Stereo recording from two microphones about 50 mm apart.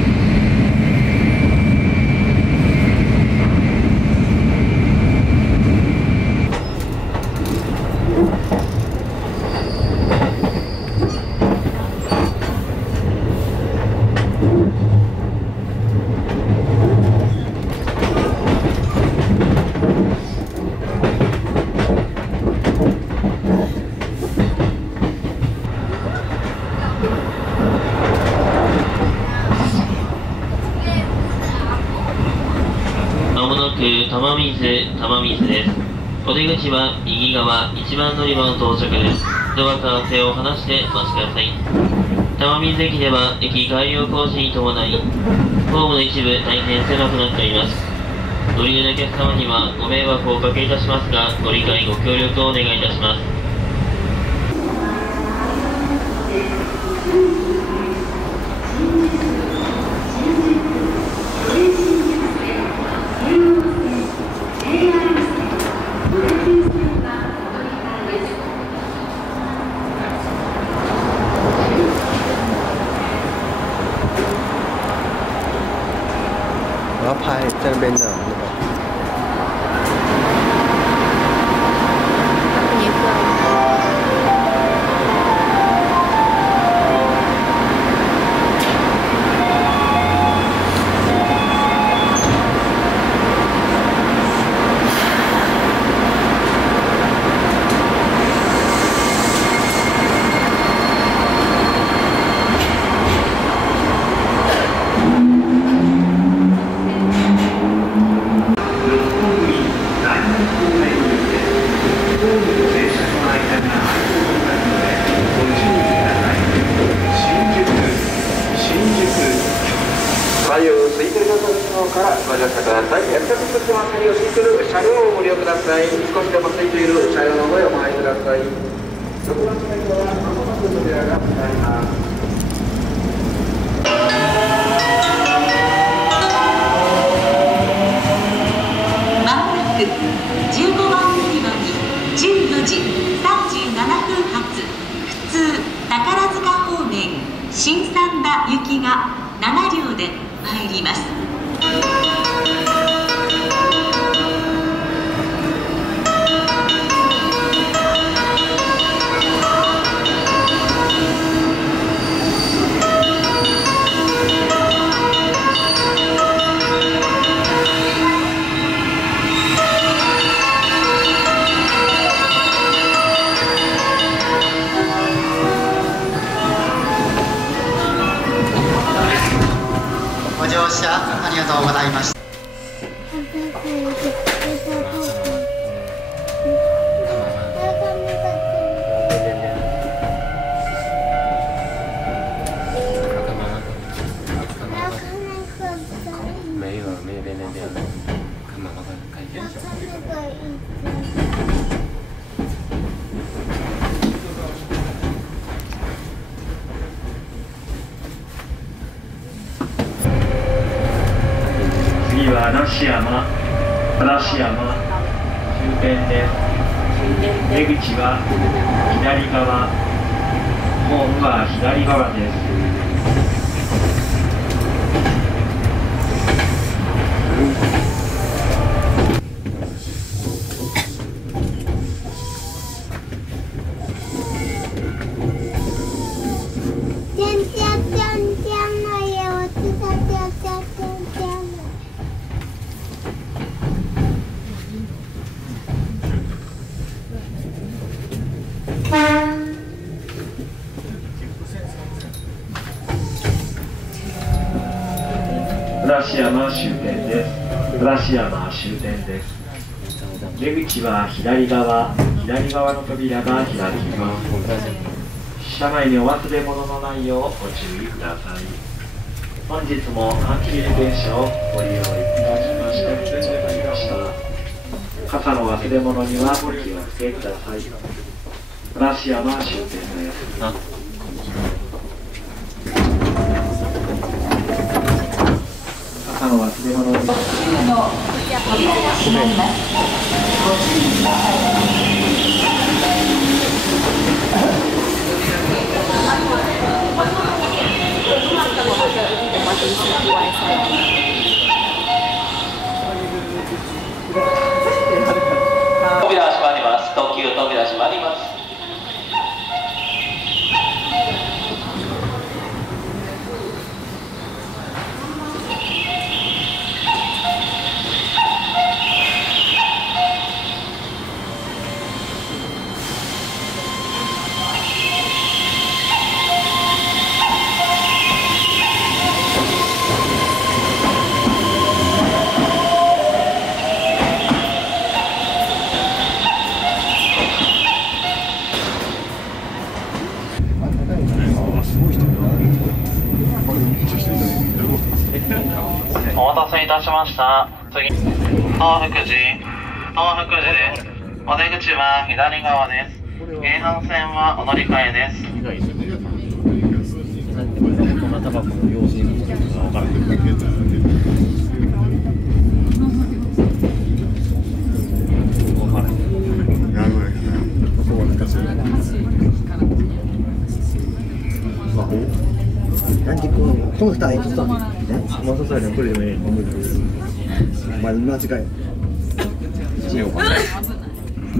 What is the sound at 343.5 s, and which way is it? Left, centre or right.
Vehicle, centre.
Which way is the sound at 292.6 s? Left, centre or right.
Centre.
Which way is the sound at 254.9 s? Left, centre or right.
Centre.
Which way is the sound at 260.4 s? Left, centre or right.
Centre.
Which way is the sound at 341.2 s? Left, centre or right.
Centre.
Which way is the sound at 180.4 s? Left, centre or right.
Centre.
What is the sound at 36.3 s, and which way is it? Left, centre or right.
Speech, centre.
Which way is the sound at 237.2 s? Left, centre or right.
Centre.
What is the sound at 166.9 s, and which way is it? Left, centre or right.
Music, centre.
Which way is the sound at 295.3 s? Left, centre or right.
Centre.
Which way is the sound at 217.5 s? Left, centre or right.
Centre.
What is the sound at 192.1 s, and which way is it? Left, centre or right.
Train, centre.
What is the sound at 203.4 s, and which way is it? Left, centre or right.
Train, centre.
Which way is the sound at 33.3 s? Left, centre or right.
Centre.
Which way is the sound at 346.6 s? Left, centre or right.
Right.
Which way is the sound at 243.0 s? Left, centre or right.
Centre.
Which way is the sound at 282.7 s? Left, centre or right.
Centre.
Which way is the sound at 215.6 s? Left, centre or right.
Centre.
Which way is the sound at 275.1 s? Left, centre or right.
Centre.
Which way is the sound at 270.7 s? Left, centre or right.
Centre.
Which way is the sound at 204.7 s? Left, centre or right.
Centre.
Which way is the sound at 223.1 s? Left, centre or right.
Centre.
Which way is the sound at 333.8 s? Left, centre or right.
Centre.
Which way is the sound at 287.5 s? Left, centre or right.
Centre.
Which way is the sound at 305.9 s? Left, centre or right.
Centre.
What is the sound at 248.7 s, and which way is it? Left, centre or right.
Train, centre.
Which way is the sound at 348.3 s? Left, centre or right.
Centre.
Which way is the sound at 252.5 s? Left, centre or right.
Centre.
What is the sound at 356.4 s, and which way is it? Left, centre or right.
Vehicle, centre.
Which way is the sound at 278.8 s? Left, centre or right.
Centre.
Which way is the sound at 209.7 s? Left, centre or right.
Centre.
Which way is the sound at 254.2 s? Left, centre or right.
Centre.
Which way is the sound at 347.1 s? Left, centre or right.
Right.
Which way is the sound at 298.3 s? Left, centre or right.
Centre.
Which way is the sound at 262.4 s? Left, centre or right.
Centre.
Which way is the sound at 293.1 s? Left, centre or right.
Centre.